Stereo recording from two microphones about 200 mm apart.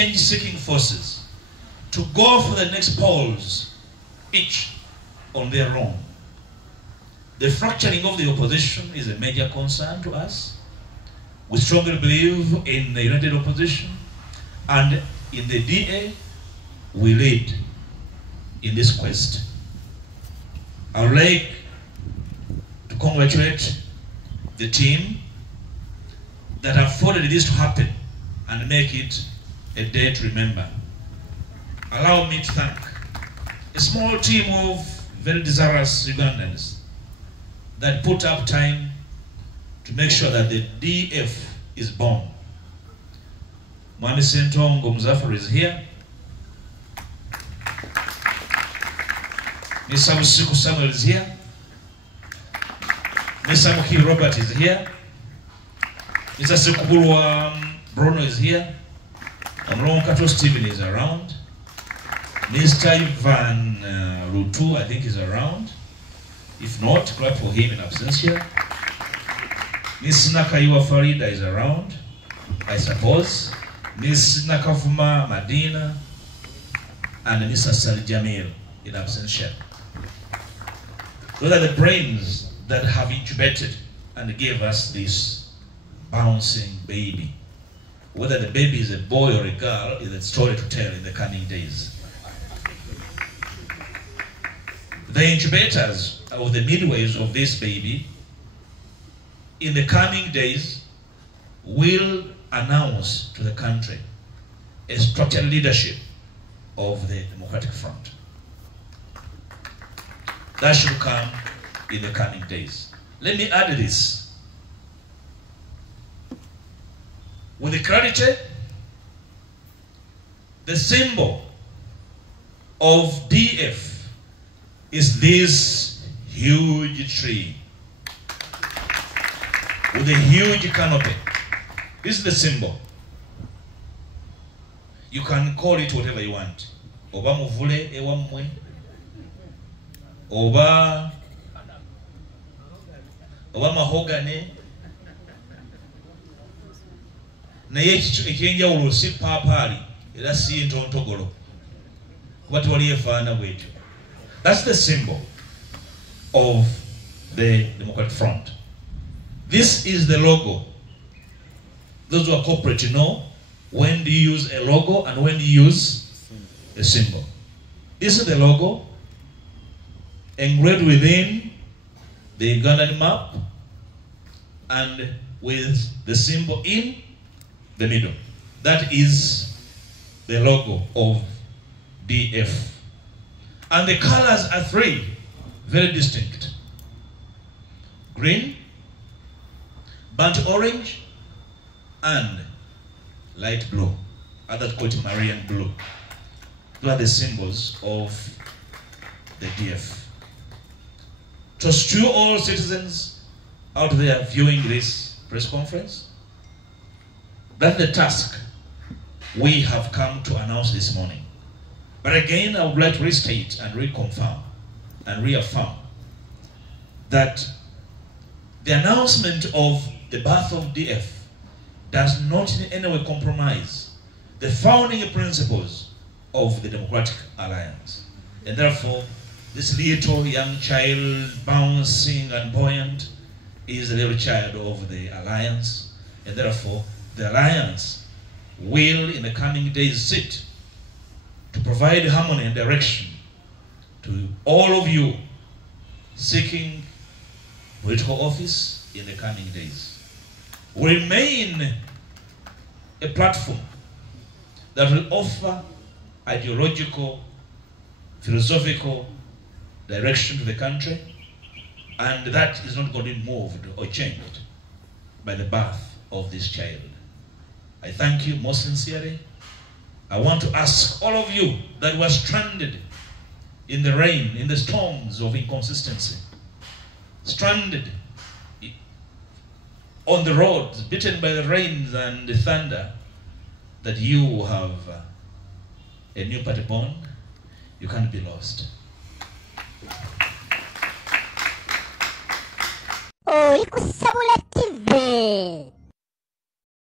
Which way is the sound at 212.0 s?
55° right (ahead or behind).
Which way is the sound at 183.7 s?
55° right (ahead or behind).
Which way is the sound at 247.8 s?
55° right (ahead or behind).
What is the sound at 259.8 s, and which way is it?
A man's voice, 55° right (ahead or behind).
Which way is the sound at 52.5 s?
55° left (ahead or behind).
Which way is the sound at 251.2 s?
55° right (ahead or behind).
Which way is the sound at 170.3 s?
50° right (ahead or behind).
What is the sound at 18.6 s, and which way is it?
A man's voice, 50° right (ahead or behind).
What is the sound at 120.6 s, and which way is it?
A man's voice, 55° right (ahead or behind).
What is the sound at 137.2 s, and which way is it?
A man's voice, 55° right (ahead or behind).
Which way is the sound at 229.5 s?
55° right (ahead or behind).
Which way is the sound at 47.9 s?
55° left (ahead or behind).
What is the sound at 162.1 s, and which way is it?
A man's voice, 50° right (ahead or behind).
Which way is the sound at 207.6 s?
55° right (ahead or behind).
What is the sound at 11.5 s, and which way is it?
A man's voice, 55° right (ahead or behind).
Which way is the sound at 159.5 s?
55° right (ahead or behind).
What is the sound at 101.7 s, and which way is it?
A man's voice, 55° right (ahead or behind).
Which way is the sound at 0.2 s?
50° right (ahead or behind).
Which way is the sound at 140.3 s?
55° right (ahead or behind).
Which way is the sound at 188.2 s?
55° right (ahead or behind).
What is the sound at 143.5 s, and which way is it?
A man's voice, 55° right (ahead or behind).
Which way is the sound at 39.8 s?
50° right (ahead or behind).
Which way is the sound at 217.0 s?
55° right (ahead or behind).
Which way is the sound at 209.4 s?
55° right (ahead or behind).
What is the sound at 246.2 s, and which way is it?
A man's voice, 55° right (ahead or behind).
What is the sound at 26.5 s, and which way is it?
A man's voice, 55° right (ahead or behind).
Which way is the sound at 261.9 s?
55° right (ahead or behind).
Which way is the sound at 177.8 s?
50° right (ahead or behind).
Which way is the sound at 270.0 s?
55° right (ahead or behind).